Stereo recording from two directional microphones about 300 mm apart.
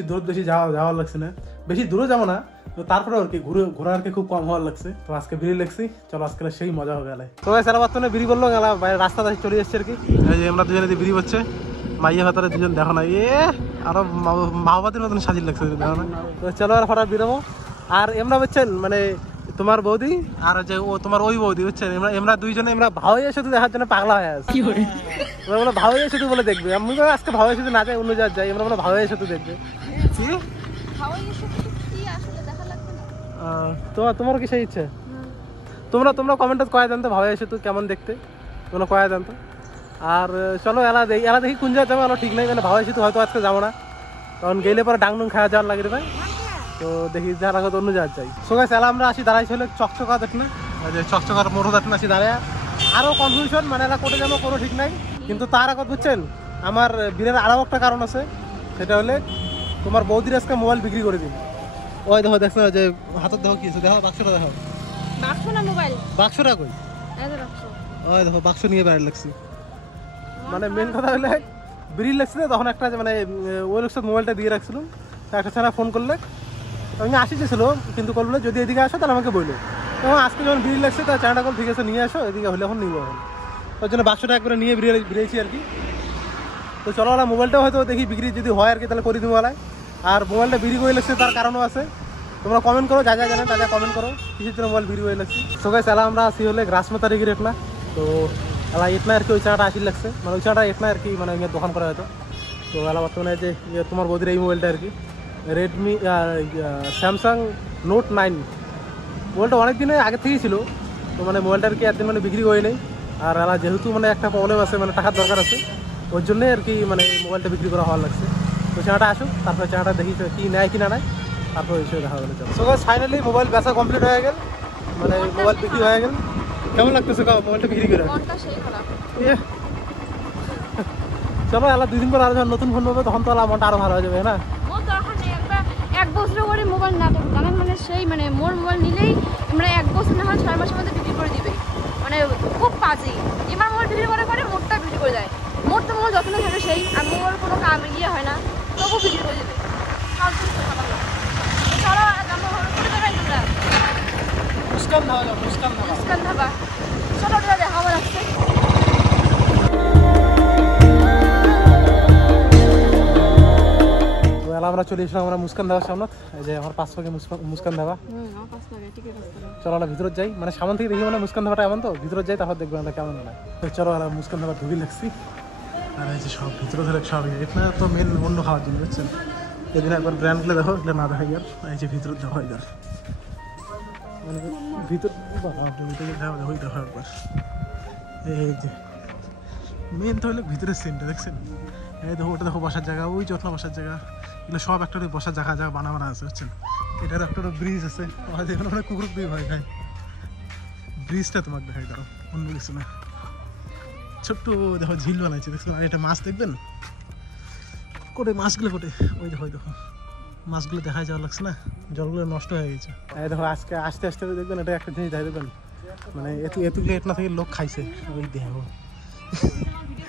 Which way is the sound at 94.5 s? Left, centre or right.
Centre.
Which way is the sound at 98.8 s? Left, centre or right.
Centre.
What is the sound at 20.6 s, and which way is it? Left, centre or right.
A man's voice, centre.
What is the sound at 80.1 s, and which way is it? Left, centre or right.
Speech, centre.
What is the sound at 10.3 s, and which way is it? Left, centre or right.
A man's voice, centre.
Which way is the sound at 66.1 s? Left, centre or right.
Left.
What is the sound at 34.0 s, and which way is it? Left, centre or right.
Speech, centre.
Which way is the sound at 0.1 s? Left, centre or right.
Centre.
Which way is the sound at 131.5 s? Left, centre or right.
Centre.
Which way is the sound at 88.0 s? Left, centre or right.
Centre.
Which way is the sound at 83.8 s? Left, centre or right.
Centre.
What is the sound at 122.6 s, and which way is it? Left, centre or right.
Speech, centre.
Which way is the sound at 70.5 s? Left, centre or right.
Centre.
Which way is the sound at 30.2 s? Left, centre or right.
Centre.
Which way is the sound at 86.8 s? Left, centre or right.
Centre.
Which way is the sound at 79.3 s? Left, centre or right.
Centre.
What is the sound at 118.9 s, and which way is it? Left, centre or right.
Speech, centre.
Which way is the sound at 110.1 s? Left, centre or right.
Centre.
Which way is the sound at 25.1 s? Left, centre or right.
Centre.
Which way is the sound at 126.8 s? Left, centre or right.
Left.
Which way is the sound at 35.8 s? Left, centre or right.
Centre.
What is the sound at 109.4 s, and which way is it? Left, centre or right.
Speech, centre.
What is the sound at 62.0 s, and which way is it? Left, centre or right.
A man's voice, left.